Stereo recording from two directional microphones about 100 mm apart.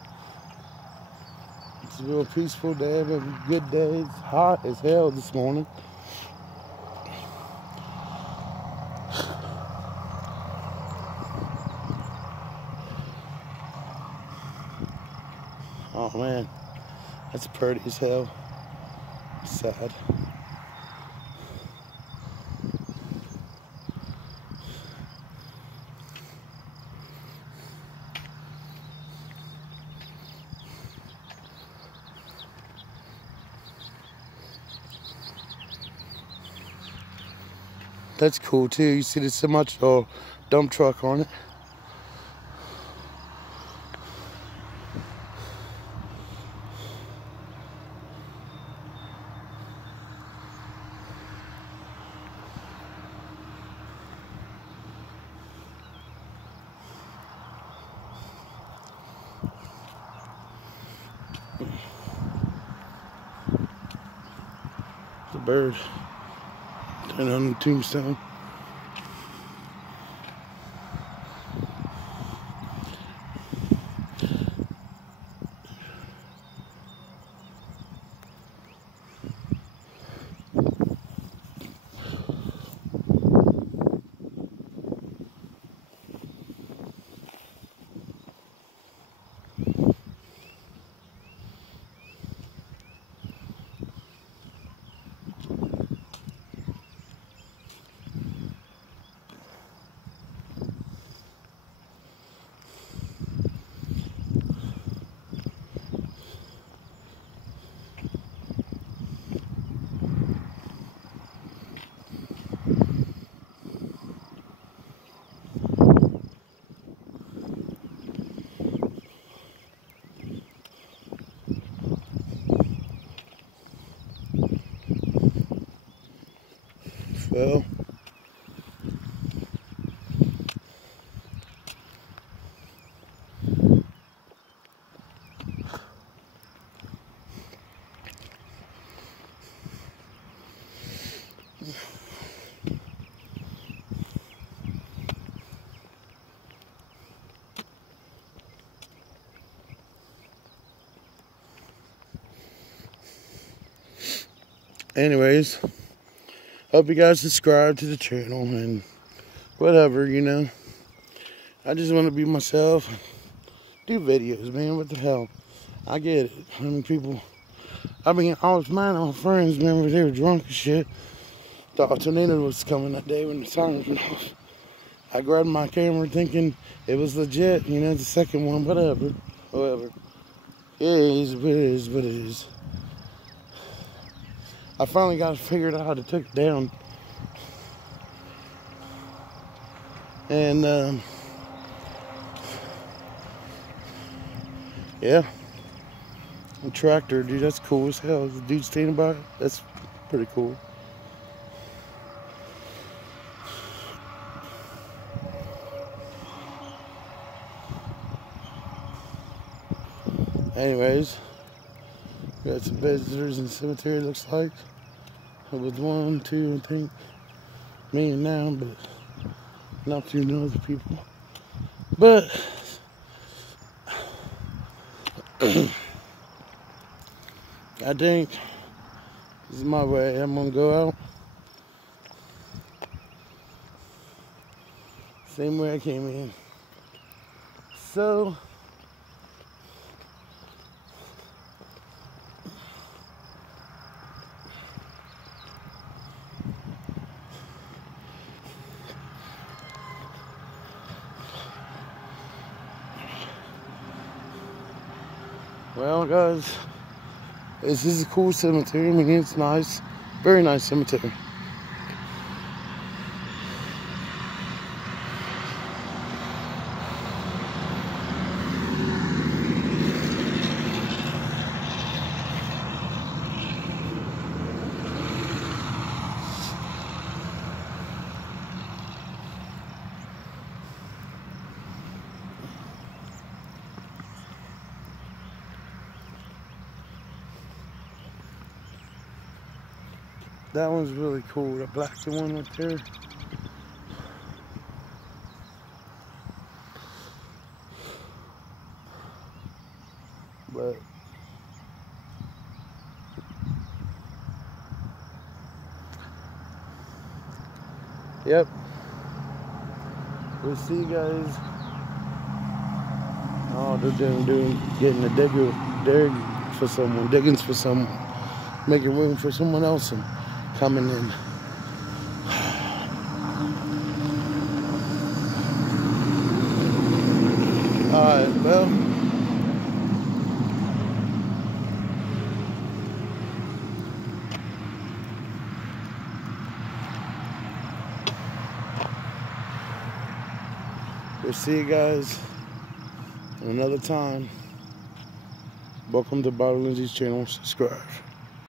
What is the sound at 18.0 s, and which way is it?
Speech, 90° right.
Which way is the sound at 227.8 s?
90° right.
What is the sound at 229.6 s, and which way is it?
Speech, 90° right.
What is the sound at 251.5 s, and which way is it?
Vehicle, centre (ahead or behind).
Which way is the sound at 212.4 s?
90° right.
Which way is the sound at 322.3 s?
60° right (ahead or behind).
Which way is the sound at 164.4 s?
90° right.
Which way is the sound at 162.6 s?
90° right.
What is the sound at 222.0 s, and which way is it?
Speech, 80° right.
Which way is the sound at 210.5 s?
90° right.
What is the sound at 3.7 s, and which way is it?
Speech, 50° right (ahead or behind).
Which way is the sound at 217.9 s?
85° right.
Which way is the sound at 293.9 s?
20° right (ahead or behind).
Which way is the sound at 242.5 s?
70° right (ahead or behind).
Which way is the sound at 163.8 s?
65° right (ahead or behind).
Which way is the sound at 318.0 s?
20° right (ahead or behind).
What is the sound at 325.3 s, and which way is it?
Vehicle, 35° right (ahead or behind).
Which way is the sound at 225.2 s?
70° right (ahead or behind).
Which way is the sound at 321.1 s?
35° right (ahead or behind).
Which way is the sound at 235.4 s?
90° right.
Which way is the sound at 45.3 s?
45° right (ahead or behind).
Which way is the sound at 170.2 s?
90° right.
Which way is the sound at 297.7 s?
85° right.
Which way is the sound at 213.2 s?
75° right (ahead or behind).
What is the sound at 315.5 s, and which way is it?
Vehicle, centre (ahead or behind).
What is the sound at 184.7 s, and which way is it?
Speech, 55° right (ahead or behind).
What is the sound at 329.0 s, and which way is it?
Vehicle, 5° right (ahead or behind).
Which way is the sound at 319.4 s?
70° right (ahead or behind).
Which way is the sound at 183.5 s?
70° right (ahead or behind).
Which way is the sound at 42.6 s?
40° right (ahead or behind).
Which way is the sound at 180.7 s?
90° right.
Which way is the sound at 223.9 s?
90° right.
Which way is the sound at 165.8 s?
90° right.